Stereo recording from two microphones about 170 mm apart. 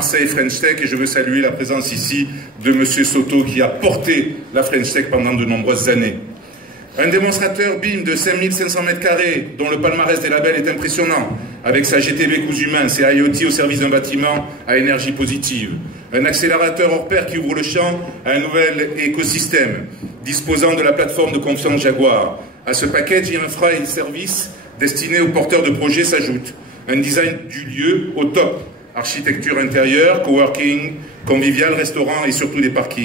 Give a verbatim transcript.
Marseille French Tech, et je veux saluer la présence ici de M. Soto qui a porté la French Tech pendant de nombreuses années. Un démonstrateur B I M de cinq mille cinq cents mètres carrés dont le palmarès des labels est impressionnant, avec sa G T B cousu main, ses I O T au service d'un bâtiment à énergie positive. Un accélérateur hors pair qui ouvre le champ à un nouvel écosystème, disposant de la plateforme de confiance Jaguar. À ce package, infra et services destinés aux porteurs de projets s'ajoutent. Un design du lieu au top. Architecture intérieure, coworking, convivial, restaurant et surtout des parkings.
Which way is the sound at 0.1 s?
55° right (ahead or behind).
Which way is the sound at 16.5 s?
55° right (ahead or behind).